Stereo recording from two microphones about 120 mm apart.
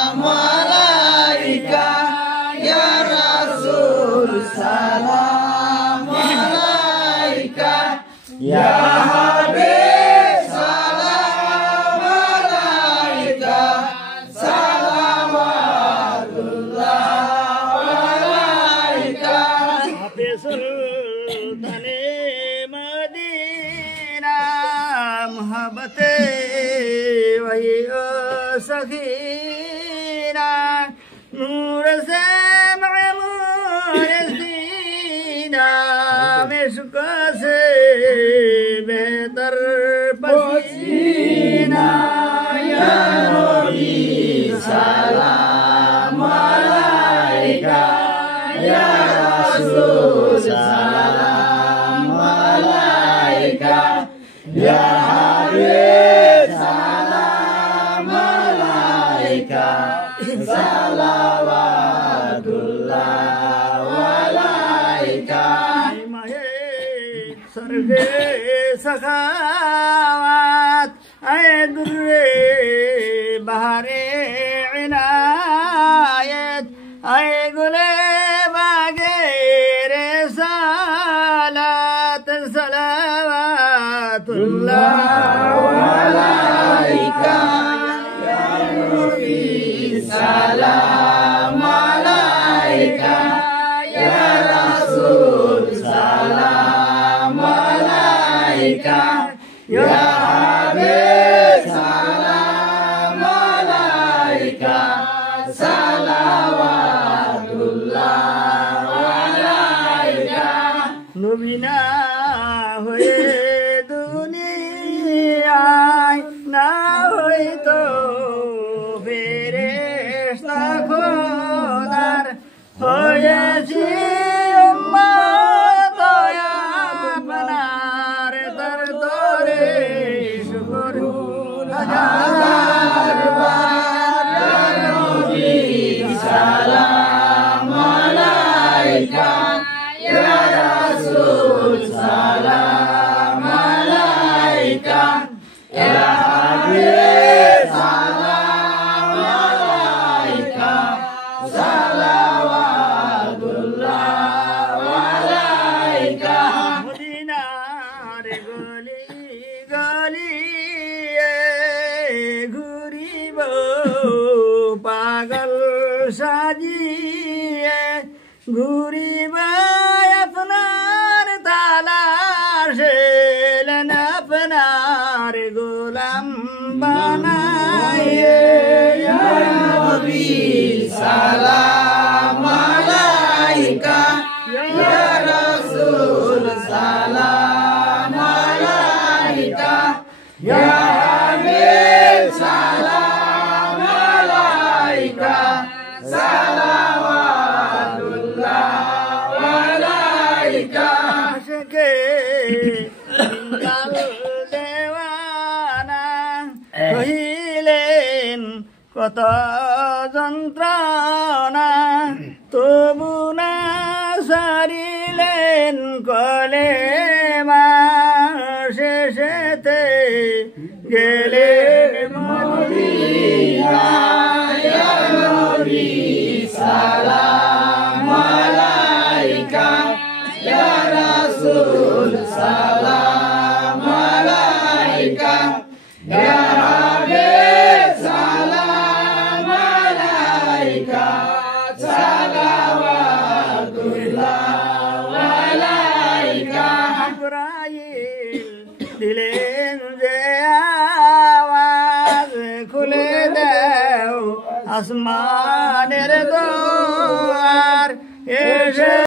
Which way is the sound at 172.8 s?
35° left (ahead or behind).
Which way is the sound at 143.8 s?
45° left (ahead or behind).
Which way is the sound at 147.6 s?
50° left (ahead or behind).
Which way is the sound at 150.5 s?
40° left (ahead or behind).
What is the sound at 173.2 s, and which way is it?
Music, 40° left (ahead or behind).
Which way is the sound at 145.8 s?
55° left (ahead or behind).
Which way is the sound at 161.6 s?
30° left (ahead or behind).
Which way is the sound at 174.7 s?
50° left (ahead or behind).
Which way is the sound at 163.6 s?
50° left (ahead or behind).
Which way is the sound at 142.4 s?
15° left (ahead or behind).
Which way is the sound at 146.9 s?
55° left (ahead or behind).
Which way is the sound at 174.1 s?
30° left (ahead or behind).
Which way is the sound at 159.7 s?
45° left (ahead or behind).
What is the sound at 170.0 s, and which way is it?
Singing, 50° left (ahead or behind).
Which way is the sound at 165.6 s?
30° left (ahead or behind).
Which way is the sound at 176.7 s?
40° left (ahead or behind).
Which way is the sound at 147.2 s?
30° left (ahead or behind).